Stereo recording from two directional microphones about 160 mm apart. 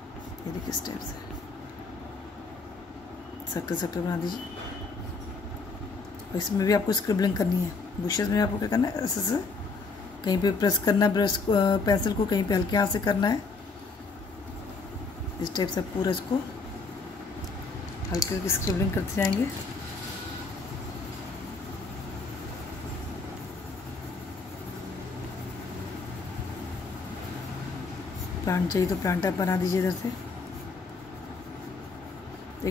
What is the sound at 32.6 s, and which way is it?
Speech, 20° left (ahead or behind).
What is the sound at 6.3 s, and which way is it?
Speech, 25° left (ahead or behind).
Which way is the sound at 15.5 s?
25° left (ahead or behind).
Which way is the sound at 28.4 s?
20° left (ahead or behind).